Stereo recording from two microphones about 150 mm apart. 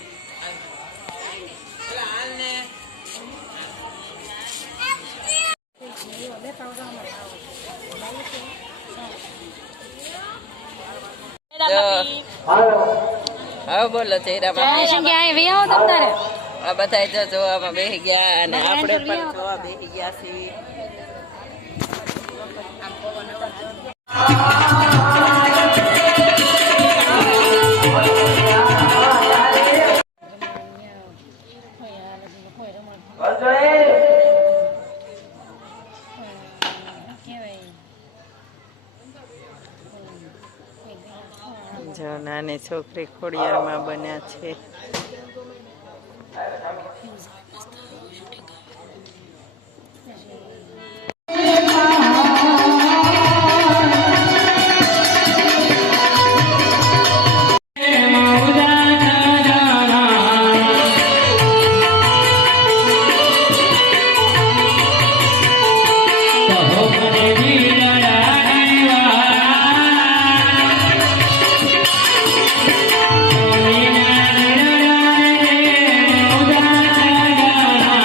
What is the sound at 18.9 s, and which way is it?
A man's voice, 35° right (ahead or behind).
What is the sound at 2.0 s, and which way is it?
Music, 75° right (ahead or behind).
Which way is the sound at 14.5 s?
25° right (ahead or behind).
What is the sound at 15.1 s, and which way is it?
Speech, 5° left (ahead or behind).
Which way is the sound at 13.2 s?
5° left (ahead or behind).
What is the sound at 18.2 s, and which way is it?
Speech, 65° right (ahead or behind).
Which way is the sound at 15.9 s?
15° left (ahead or behind).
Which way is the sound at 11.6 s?
35° right (ahead or behind).